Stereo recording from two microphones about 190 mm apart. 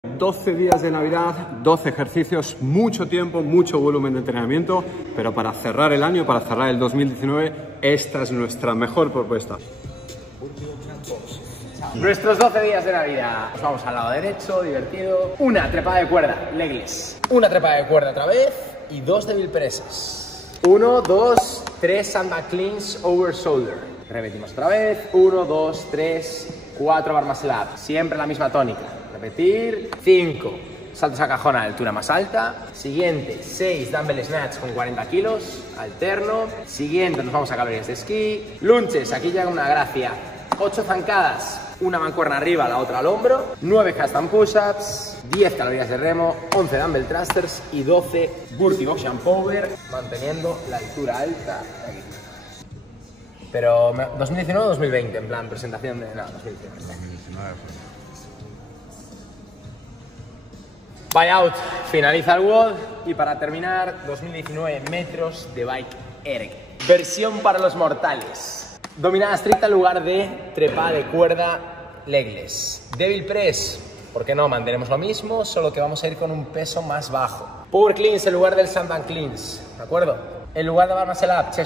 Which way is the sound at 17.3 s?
25° left (ahead or behind).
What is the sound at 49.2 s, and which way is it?
Speech, 20° left (ahead or behind).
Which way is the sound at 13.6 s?
Centre (ahead or behind).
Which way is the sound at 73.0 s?
55° right (ahead or behind).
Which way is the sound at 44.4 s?
15° left (ahead or behind).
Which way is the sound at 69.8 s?
30° right (ahead or behind).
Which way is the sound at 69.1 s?
Centre (ahead or behind).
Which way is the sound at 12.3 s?
15° left (ahead or behind).